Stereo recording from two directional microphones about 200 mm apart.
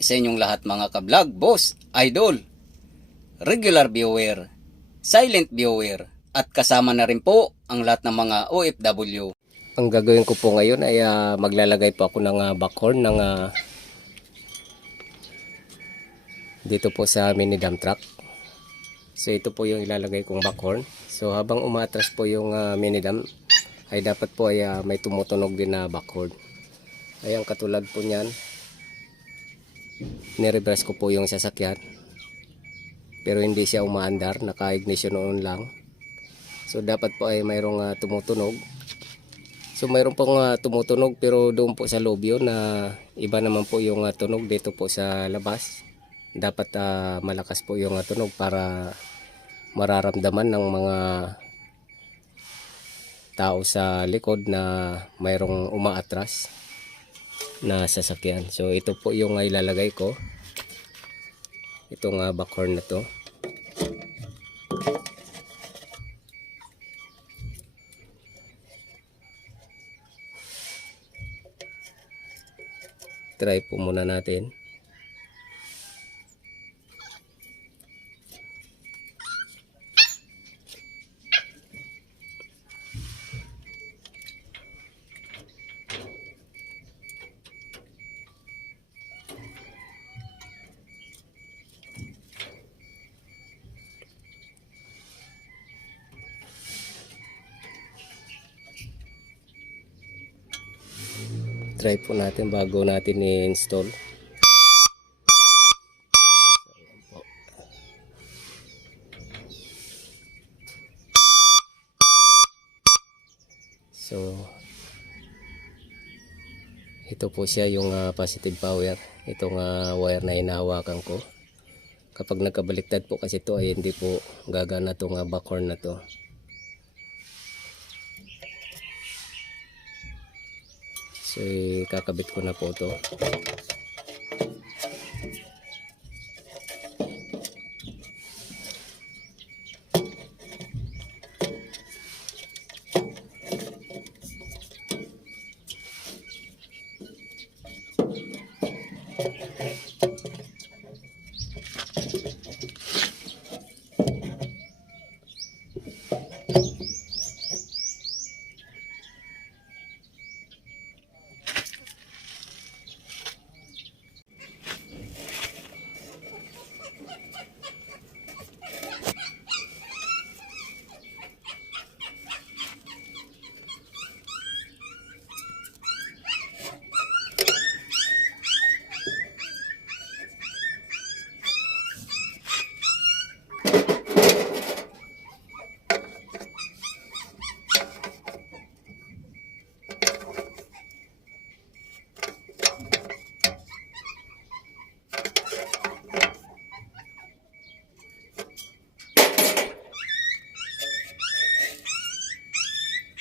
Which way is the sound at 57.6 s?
30° left (ahead or behind).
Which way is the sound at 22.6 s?
15° left (ahead or behind).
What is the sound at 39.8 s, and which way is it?
Speech, 20° left (ahead or behind).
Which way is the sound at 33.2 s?
20° left (ahead or behind).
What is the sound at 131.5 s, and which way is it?
Speech, 20° left (ahead or behind).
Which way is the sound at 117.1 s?
25° left (ahead or behind).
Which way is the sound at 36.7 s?
20° left (ahead or behind).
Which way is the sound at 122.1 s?
25° left (ahead or behind).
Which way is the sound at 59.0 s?
25° left (ahead or behind).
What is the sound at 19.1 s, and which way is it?
Speech, 15° left (ahead or behind).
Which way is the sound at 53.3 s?
25° left (ahead or behind).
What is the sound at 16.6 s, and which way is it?
Speech, 25° left (ahead or behind).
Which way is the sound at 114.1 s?
20° left (ahead or behind).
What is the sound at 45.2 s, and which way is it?
Speech, 15° left (ahead or behind).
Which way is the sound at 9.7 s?
15° left (ahead or behind).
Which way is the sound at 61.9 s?
20° left (ahead or behind).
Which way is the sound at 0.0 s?
Centre (ahead or behind).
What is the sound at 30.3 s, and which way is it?
Speech, 25° left (ahead or behind).